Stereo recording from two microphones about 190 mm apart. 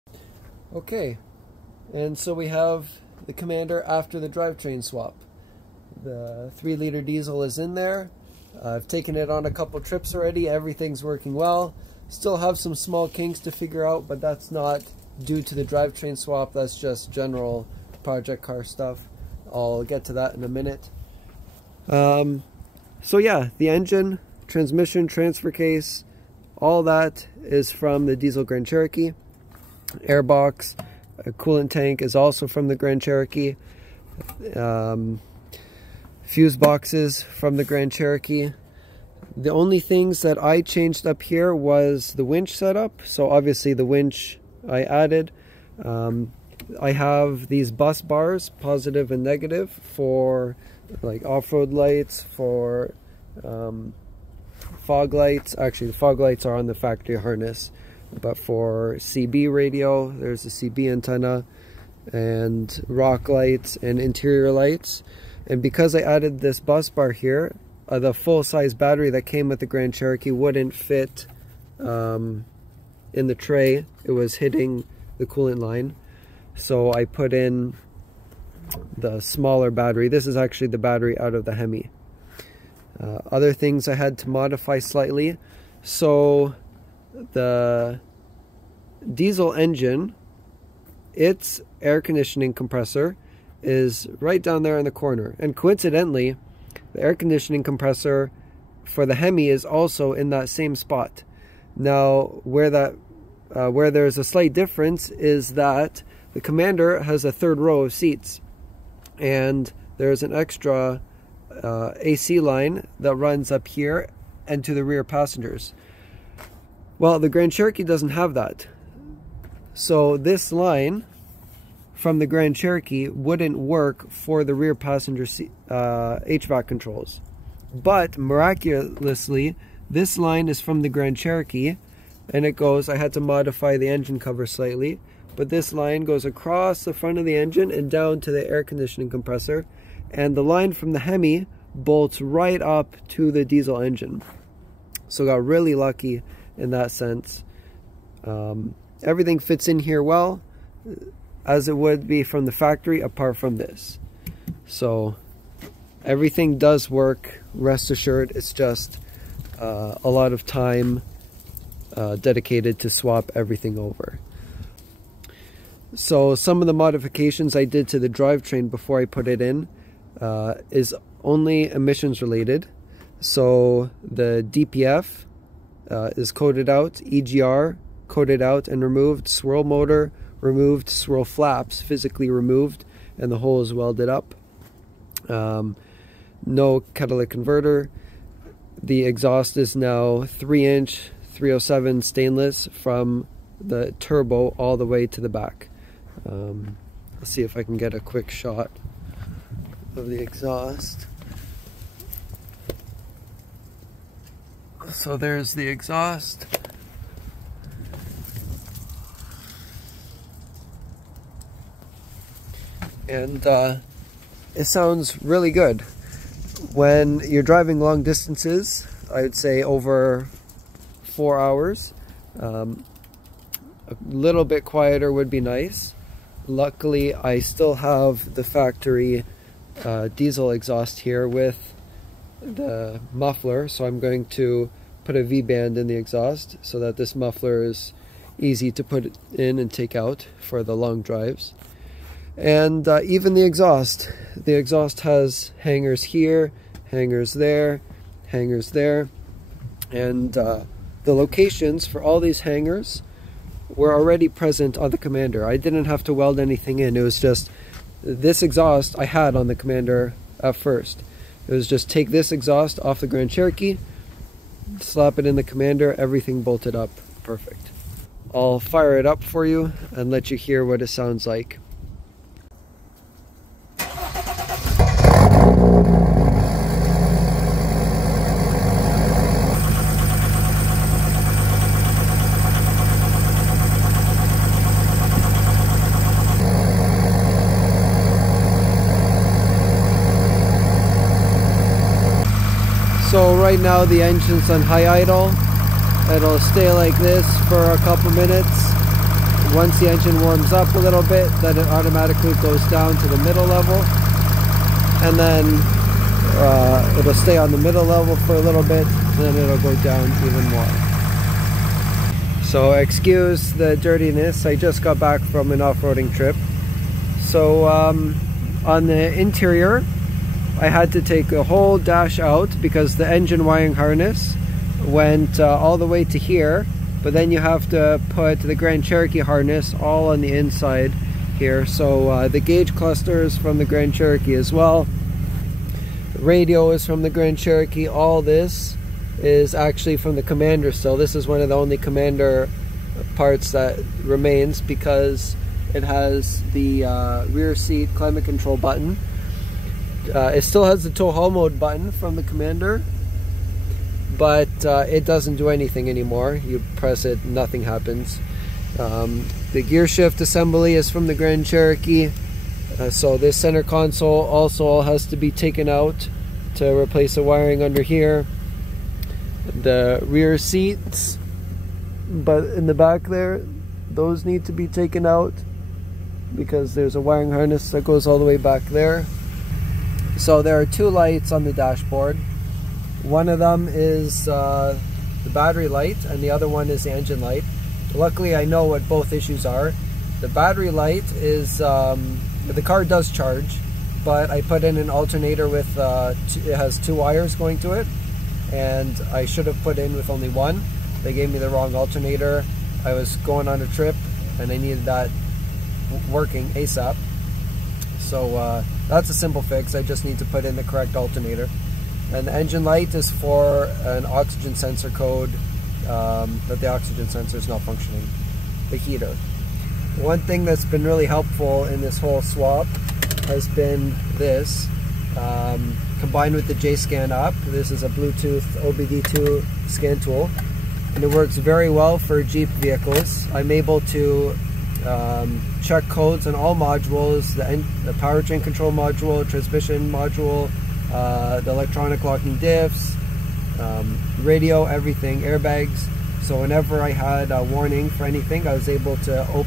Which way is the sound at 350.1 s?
5° right (ahead or behind).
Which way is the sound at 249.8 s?
5° right (ahead or behind).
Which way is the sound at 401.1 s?
10° right (ahead or behind).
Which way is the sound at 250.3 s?
20° right (ahead or behind).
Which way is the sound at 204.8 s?
10° right (ahead or behind).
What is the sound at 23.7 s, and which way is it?
Speech, 15° right (ahead or behind).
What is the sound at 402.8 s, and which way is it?
Speech, 10° right (ahead or behind).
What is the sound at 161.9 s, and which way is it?
Speech, centre (ahead or behind).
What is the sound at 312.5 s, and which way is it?
Speech, centre (ahead or behind).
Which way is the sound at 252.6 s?
5° left (ahead or behind).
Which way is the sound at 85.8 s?
Centre (ahead or behind).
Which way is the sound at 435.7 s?
10° right (ahead or behind).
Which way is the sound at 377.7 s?
15° left (ahead or behind).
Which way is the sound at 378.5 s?
15° left (ahead or behind).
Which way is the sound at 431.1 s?
10° right (ahead or behind).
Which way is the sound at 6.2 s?
20° right (ahead or behind).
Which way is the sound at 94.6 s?
Centre (ahead or behind).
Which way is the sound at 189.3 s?
5° right (ahead or behind).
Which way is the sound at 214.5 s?
15° right (ahead or behind).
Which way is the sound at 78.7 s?
15° right (ahead or behind).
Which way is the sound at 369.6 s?
5° left (ahead or behind).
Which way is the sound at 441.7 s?
5° right (ahead or behind).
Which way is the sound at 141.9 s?
5° right (ahead or behind).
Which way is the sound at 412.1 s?
10° right (ahead or behind).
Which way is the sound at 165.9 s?
10° right (ahead or behind).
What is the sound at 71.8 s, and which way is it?
Speech, centre (ahead or behind).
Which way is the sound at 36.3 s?
15° right (ahead or behind).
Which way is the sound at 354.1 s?
5° right (ahead or behind).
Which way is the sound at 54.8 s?
15° right (ahead or behind).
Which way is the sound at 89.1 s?
5° right (ahead or behind).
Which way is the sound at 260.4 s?
5° right (ahead or behind).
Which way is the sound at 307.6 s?
15° right (ahead or behind).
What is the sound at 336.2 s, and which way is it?
Speech, centre (ahead or behind).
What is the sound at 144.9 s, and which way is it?
Speech, 20° right (ahead or behind).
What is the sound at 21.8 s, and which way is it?
Speech, 50° right (ahead or behind).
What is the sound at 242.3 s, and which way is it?
Speech, 10° right (ahead or behind).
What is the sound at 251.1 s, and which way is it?
Speech, 5° right (ahead or behind).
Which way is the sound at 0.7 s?
25° right (ahead or behind).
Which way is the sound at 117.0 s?
5° right (ahead or behind).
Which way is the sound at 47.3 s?
10° right (ahead or behind).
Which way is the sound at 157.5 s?
20° left (ahead or behind).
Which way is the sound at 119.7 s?
20° right (ahead or behind).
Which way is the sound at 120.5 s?
Centre (ahead or behind).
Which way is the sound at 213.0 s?
45° right (ahead or behind).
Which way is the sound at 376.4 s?
Centre (ahead or behind).